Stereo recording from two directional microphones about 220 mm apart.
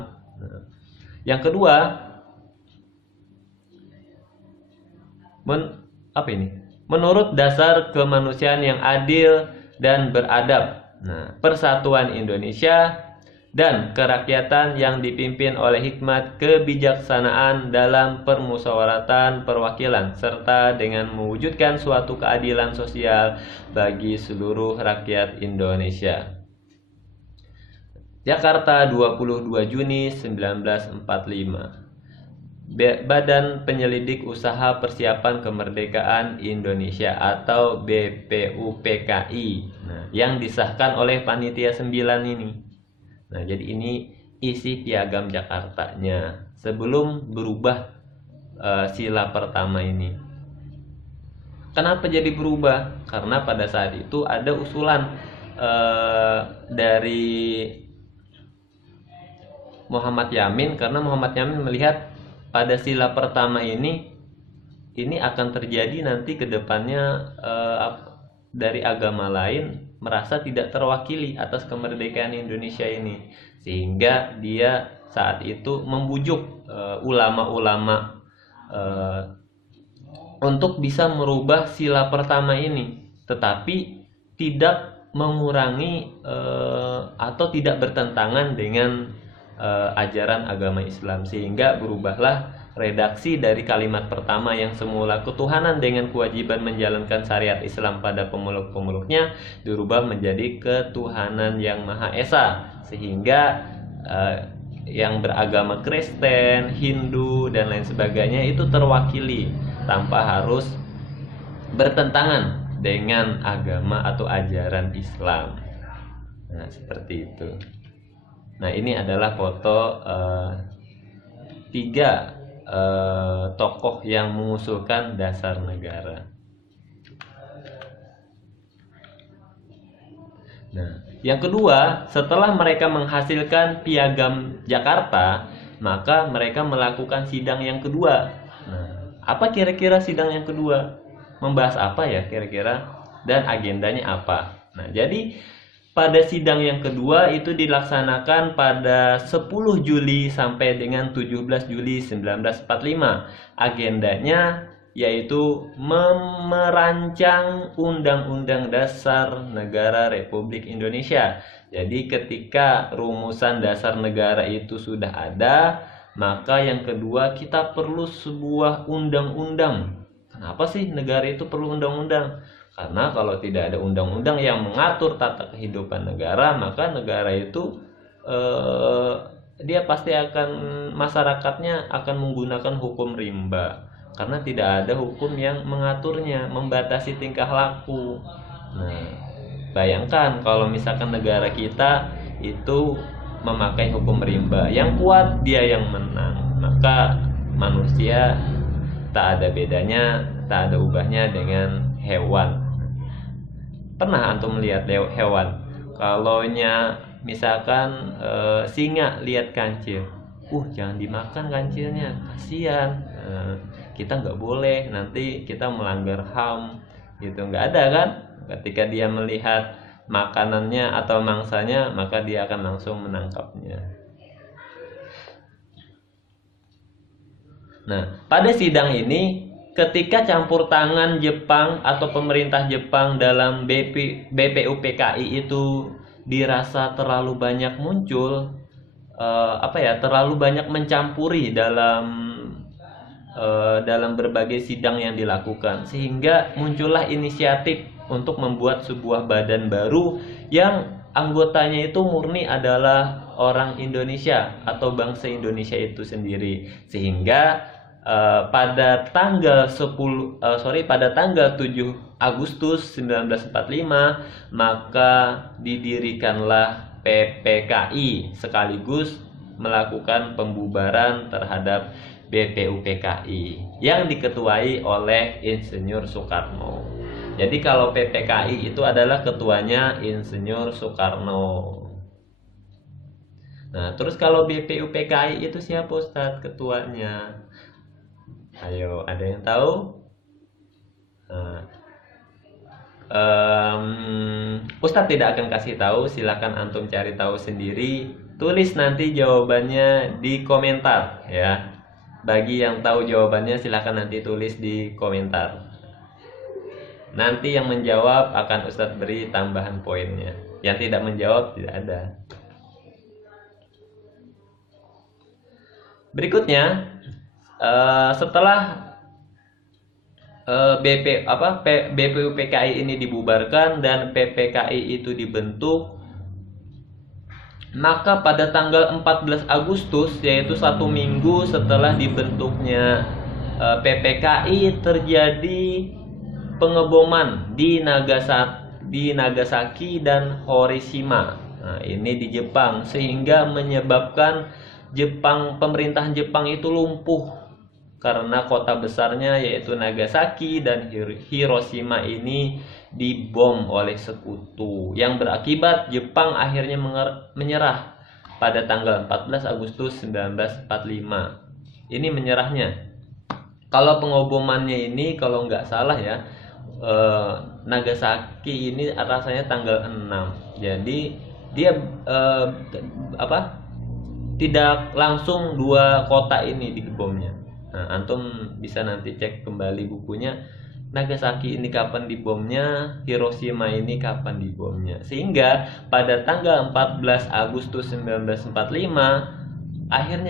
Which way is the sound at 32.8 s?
15° left (ahead or behind).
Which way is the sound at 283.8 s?
20° left (ahead or behind).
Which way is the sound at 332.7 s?
10° left (ahead or behind).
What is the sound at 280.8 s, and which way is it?
Speech, 25° left (ahead or behind).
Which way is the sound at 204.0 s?
15° left (ahead or behind).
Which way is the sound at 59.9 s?
20° left (ahead or behind).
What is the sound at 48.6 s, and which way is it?
A man's voice, 15° left (ahead or behind).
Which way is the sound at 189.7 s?
15° left (ahead or behind).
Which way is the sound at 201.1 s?
15° left (ahead or behind).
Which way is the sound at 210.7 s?
20° left (ahead or behind).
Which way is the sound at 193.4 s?
15° left (ahead or behind).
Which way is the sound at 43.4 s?
15° left (ahead or behind).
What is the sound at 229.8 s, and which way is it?
A man's voice, 10° left (ahead or behind).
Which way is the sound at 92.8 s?
15° left (ahead or behind).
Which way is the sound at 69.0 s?
25° left (ahead or behind).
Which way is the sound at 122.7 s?
20° left (ahead or behind).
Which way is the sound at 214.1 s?
20° left (ahead or behind).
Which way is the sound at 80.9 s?
15° left (ahead or behind).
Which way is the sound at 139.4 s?
15° left (ahead or behind).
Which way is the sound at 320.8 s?
10° left (ahead or behind).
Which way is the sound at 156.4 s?
20° left (ahead or behind).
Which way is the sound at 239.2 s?
10° left (ahead or behind).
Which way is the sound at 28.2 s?
15° left (ahead or behind).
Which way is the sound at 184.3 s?
15° left (ahead or behind).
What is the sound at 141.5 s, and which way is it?
A man's voice, 10° left (ahead or behind).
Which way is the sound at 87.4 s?
15° left (ahead or behind).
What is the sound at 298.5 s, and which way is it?
Speech, 15° left (ahead or behind).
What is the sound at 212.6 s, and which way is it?
Speech, 20° left (ahead or behind).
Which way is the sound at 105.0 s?
15° left (ahead or behind).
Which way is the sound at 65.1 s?
15° left (ahead or behind).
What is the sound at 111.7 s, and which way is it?
A man's voice, 15° left (ahead or behind).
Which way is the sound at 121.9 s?
15° left (ahead or behind).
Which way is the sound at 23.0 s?
20° left (ahead or behind).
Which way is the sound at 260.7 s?
15° left (ahead or behind).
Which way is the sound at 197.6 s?
15° left (ahead or behind).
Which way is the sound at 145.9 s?
15° left (ahead or behind).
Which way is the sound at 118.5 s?
15° left (ahead or behind).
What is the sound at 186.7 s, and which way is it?
Speech, 20° left (ahead or behind).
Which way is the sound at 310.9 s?
20° left (ahead or behind).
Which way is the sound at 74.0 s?
20° left (ahead or behind).